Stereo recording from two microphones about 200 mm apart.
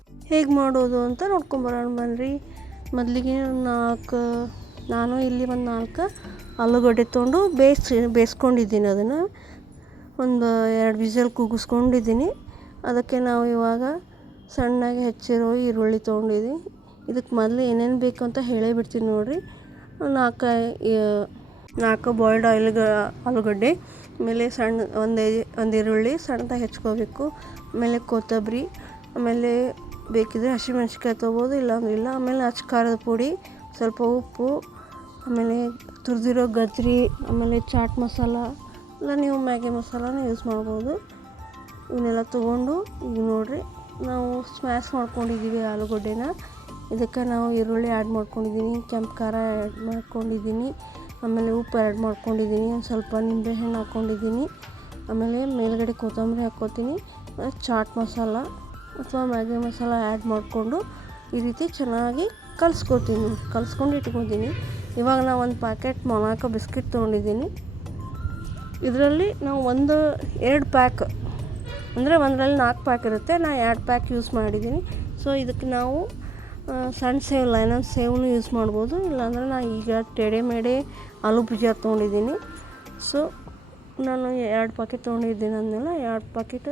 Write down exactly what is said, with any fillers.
ಹೇಗೆ ಮಾಡೋದು ಅಂತ ನೋಡ್ಕೊಂಬರೋಣ ಬನ್ನಿರಿ. ಮೊದಲಿಗೆ ನಾಲ್ಕು ನಾನು ಇಲ್ಲಿ ಒಂದು ನಾಲ್ಕು ಆಲೂಗಡ್ಡೆ ತೊಗೊಂಡು ಬೇಯಿಸಿ ಬೇಯಿಸ್ಕೊಂಡಿದ್ದೀನಿ. ಅದನ್ನು ಒಂದು ಎರಡು ವಿಸಲ್ ಕೂಗಿಸ್ಕೊಂಡಿದ್ದೀನಿ. ಅದಕ್ಕೆ ನಾವು ಇವಾಗ ಸಣ್ಣಗೆ ಹೆಚ್ಚಿರೋ ಈರುಳ್ಳಿ ತೊಗೊಂಡಿದ್ದೀನಿ. ಇದಕ್ಕೆ ಮೊದಲು ಏನೇನು ಬೇಕು ಅಂತ ಹೇಳೇ ಬಿಡ್ತೀನಿ ನೋಡಿರಿ. ನಾಲ್ಕು ನಾಲ್ಕು ಬಾಯ್ಲ್ಡ್ ಆಯಿಲ್ಗ ಆಲೂಗಡ್ಡೆ, ಆಮೇಲೆ ಸಣ್ಣ ಒಂದು ಒಂದು ಈರುಳ್ಳಿ ಸಣ್ಣದಾಗಿ ಹೆಚ್ಕೋಬೇಕು, ಆಮೇಲೆ ಕೊತ್ತಂಬರಿ, ಆಮೇಲೆ ಬೇಕಿದ್ರೆ ಹಸಿಮೆಣ್ಸಿಕಾಯಿ ತೊಗೋಬೋದು, ಇಲ್ಲಾಂದ್ರೆ ಇಲ್ಲ. ಆಮೇಲೆ ಅಚ್ಚ ಖಾರದ ಪುಡಿ, ಸ್ವಲ್ಪ ಉಪ್ಪು, ಆಮೇಲೆ ತುರಿದಿರೋ ಗಜ್ರಿ, ಆಮೇಲೆ ಚಾಟ್ ಮಸಾಲ, ಇಲ್ಲ ನೀವು ಮ್ಯಾಗಿ ಮಸಾಲಾನ ಯೂಸ್ ಮಾಡ್ಬೋದು. ಇವನ್ನೆಲ್ಲ ತೊಗೊಂಡು ಈಗ ನೋಡಿರಿ ನಾವು ಸ್ಮ್ಯಾಶ್ ಮಾಡ್ಕೊಂಡಿದ್ದೀವಿ ಆಲೂಗಡ್ಡೆನ. ಇದಕ್ಕೆ ನಾವು ಈರುಳ್ಳಿ ಆ್ಯಡ್ ಮಾಡ್ಕೊಂಡಿದ್ದೀನಿ, ಕೆಂಪು ಖಾರ ಆ್ಯಡ್ ಮಾಡ್ಕೊಂಡಿದ್ದೀನಿ, ಆಮೇಲೆ ಉಪ್ಪು ಆ್ಯಡ್ ಮಾಡ್ಕೊಂಡಿದ್ದೀನಿ, ಒಂದು ಸ್ವಲ್ಪ ನಿಂಬೆಹಣ್ಣು ಹಾಕ್ಕೊಂಡಿದ್ದೀನಿ, ಆಮೇಲೆ ಮೇಲ್ಗಡೆ ಕೊತ್ತಂಬರಿ ಹಾಕ್ಕೊತೀನಿ, ಚಾಟ್ ಮಸಾಲ ಅಥವಾ ಮ್ಯಾಗಿ ಮಸಾಲ ಆ್ಯಡ್ ಮಾಡಿಕೊಂಡು ಈ ರೀತಿ ಚೆನ್ನಾಗಿ ಕಲಿಸ್ಕೊತೀನಿ ಕಲಿಸ್ಕೊಂಡು ಇಟ್ಕೊತೀನಿ. ಇವಾಗ ನಾವು ಒಂದು ಪ್ಯಾಕೆಟ್ ಮೊನಾಕೊ ಬಿಸ್ಕಿಟ್ ತೊಗೊಂಡಿದ್ದೀನಿ. ಇದರಲ್ಲಿ ನಾವು ಒಂದು ಎರಡು ಪ್ಯಾಕ್ ಅಂದರೆ ಒಂದರಲ್ಲಿ ನಾಲ್ಕು ಪ್ಯಾಕ್ ಇರುತ್ತೆ, ನಾನು ಎರಡು ಪ್ಯಾಕ್ ಯೂಸ್ ಮಾಡಿದ್ದೀನಿ. ಸೊ ಇದಕ್ಕೆ ನಾವು ಸಣ್ಣ ಸೇವ್ ಲೈನನ್ ಸೇವನು ಯೂಸ್ ಮಾಡ್ಬೋದು, ಇಲ್ಲಾಂದರೆ ನಾನು ಈಗ ಟೆಡೆ ಮೇಡೆ ಆಲೂ ಭುಜಿಯಾ ತೊಗೊಂಡಿದ್ದೀನಿ. ಸೊ ನಾನು ಎರಡು ಪ್ಯಾಕೆಟ್ ತೊಗೊಂಡಿದ್ದೀನಿ ಅಂದಮೇಲೆ ಎರಡು ಪ್ಯಾಕೆಟ್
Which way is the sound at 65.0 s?
15° right (ahead or behind).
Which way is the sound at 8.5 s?
Centre (ahead or behind).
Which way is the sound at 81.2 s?
5° right (ahead or behind).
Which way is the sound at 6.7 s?
10° right (ahead or behind).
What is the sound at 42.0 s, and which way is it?
Speech, 20° right (ahead or behind).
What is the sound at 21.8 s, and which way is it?
Speech, 15° right (ahead or behind).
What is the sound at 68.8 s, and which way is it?
A woman's voice, 15° right (ahead or behind).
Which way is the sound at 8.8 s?
20° right (ahead or behind).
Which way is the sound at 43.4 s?
15° right (ahead or behind).